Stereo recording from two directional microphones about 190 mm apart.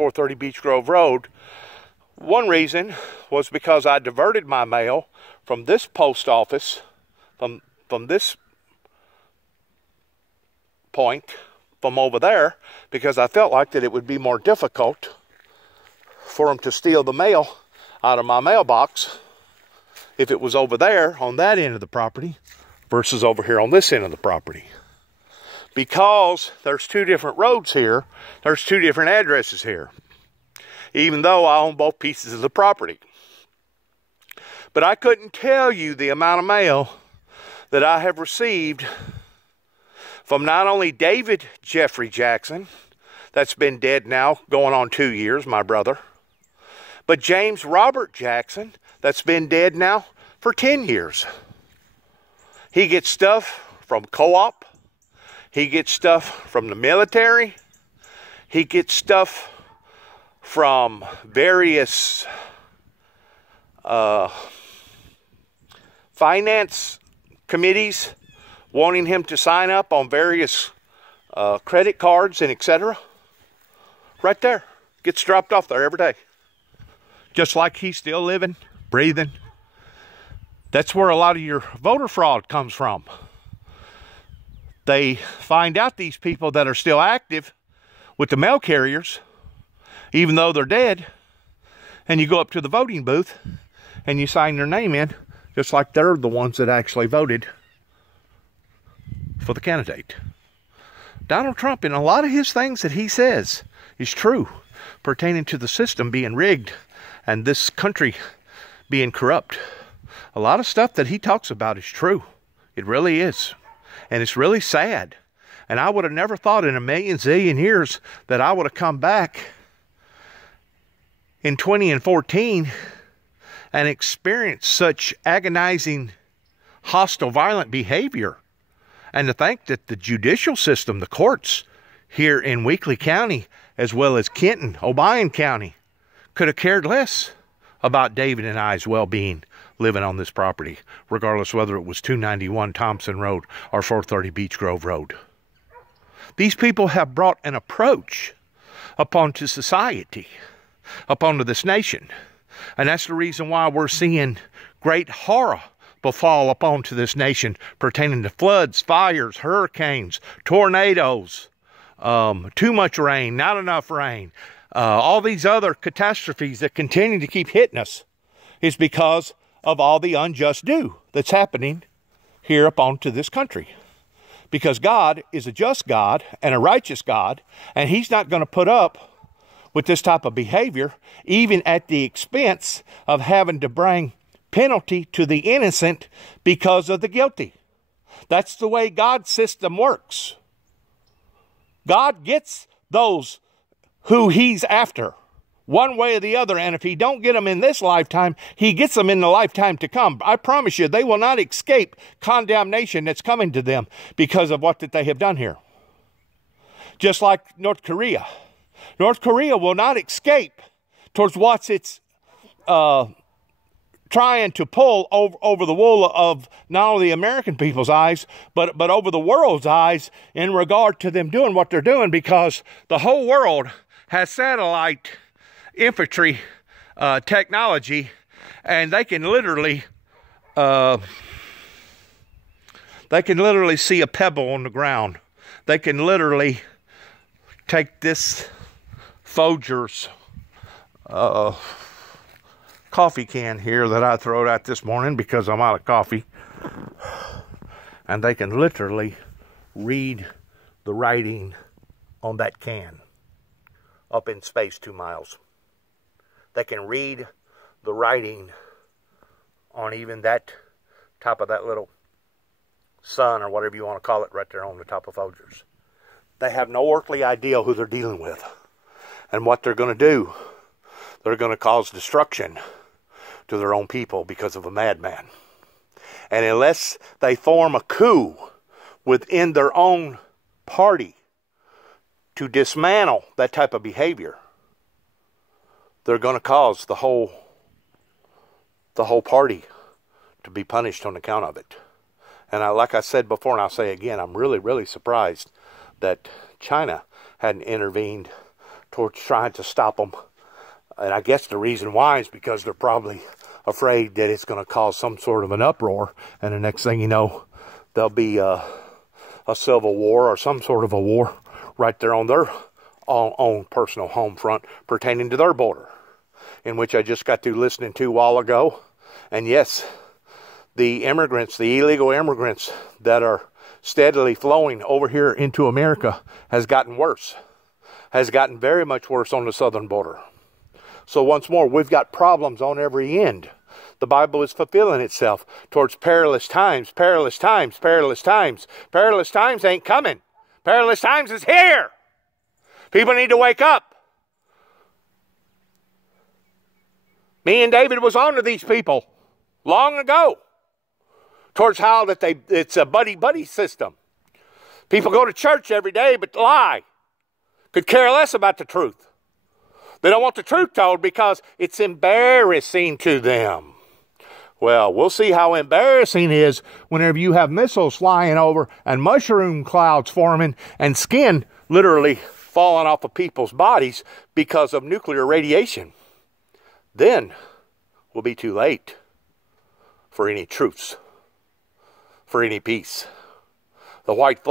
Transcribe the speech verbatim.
four thirty Beech Grove Road. One reason was because I diverted my mail from this post office, from, from this point, from over there, because I felt like that it would be more difficult for them to steal the mail out of my mailbox if it was over there on that end of the property versus over here on this end of the property. Because there's two different roads here, there's two different addresses here, even though I own both pieces of the property. But I couldn't tell you the amount of mail that I have received from not only David Jeffrey Jackson, that's been dead now, going on two years, my brother, but James Robert Jackson, that's been dead now for ten years. He gets stuff from Co-op. He gets stuff from the military. He gets stuff from various uh, finance committees wanting him to sign up on various uh, credit cards and et cetera. Right there. Gets dropped off there every day. Just like he's still living, breathing. That's where a lot of your voter fraud comes from. They find out these people that are still active with the mail carriers, even though they're dead, and you go up to the voting booth and you sign their name in, just like they're the ones that actually voted for the candidate. Donald Trump, and a lot of his things that he says is true, pertaining to the system being rigged and this country being corrupt. A lot of stuff that he talks about is true. It really is. And it's really sad. And I would have never thought in a million zillion years that I would have come back in twenty fourteen and experienced such agonizing, hostile, violent behavior. And to think that the judicial system, the courts here in Weakley County, as well as Kenton, Obion County, could have cared less about David and I's well-being living on this property, regardless whether it was two ninety-one Thompson Road or four thirty Beech Grove Road. These people have brought an approach upon to society, upon to this nation. And that's the reason why we're seeing great horror befall upon to this nation pertaining to floods, fires, hurricanes, tornadoes, um, too much rain, not enough rain, uh, all these other catastrophes that continue to keep hitting us is because of all the unjust due that's happening here upon to this country. Because God is a just God and a righteous God, and he's not going to put up with this type of behavior, even at the expense of having to bring penalty to the innocent because of the guilty. That's the way God's system works. God gets those who he's after, one way or the other, and if he don't get them in this lifetime, he gets them in the lifetime to come. I promise you, they will not escape condemnation that's coming to them because of what that they have done here. Just like North Korea. North Korea will not escape towards what it's uh, trying to pull over, over the wool of not only the American people's eyes, but, but over the world's eyes in regard to them doing what they're doing, because the whole world has satellite infantry uh, technology, and they can literally uh, they can literally see a pebble on the ground. They can literally take this Folgers uh, coffee can here that I throwed out this morning because I'm out of coffee, and they can literally read the writing on that can up in space two miles. They can read the writing on even that top of that little sun or whatever you want to call it right there on the top of Folgers. They have no earthly idea who they're dealing with and what they're going to do. They're going to cause destruction to their own people because of a madman. And unless they form a coup within their own party to dismantle that type of behavior, they're going to cause the whole the whole party to be punished on account of it. And I, like I said before, and I'll say again, I'm really, really surprised that China hadn't intervened towards trying to stop them. And I guess the reason why is because they're probably afraid that it's going to cause some sort of an uproar, and the next thing you know, there'll be a, a civil war or some sort of a war right there on their own, own personal home front pertaining to their border, in which I just got through listening to a while ago. And yes, the immigrants, the illegal immigrants that are steadily flowing over here into America has gotten worse, has gotten very much worse on the southern border. So once more, we've got problems on every end. The Bible is fulfilling itself towards perilous times, perilous times, perilous times. Perilous times ain't coming. Perilous times is here. People need to wake up. Me and David was on to these people long ago towards how that they it's a buddy-buddy system. People go to church every day but lie. Could care less about the truth. They don't want the truth told because it's embarrassing to them. Well, we'll see how embarrassing it is whenever you have missiles flying over and mushroom clouds forming and skin literally falling off of people's bodies because of nuclear radiation. Then will be too late for any truce, for any peace. The white flag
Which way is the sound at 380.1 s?
Centre (ahead or behind).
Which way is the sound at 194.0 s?
35° left (ahead or behind).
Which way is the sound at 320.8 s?
5° left (ahead or behind).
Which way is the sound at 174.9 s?
40° left (ahead or behind).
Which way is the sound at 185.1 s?
35° left (ahead or behind).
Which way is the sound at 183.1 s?
35° left (ahead or behind).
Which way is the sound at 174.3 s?
35° left (ahead or behind).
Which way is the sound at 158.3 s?
Centre (ahead or behind).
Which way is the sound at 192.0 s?
30° left (ahead or behind).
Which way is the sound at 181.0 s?
35° left (ahead or behind).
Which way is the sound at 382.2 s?
Centre (ahead or behind).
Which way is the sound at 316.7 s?
10° left (ahead or behind).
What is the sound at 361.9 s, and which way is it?
Speech, centre (ahead or behind).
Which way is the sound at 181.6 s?
5° right (ahead or behind).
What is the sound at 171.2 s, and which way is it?
Speech, 35° left (ahead or behind).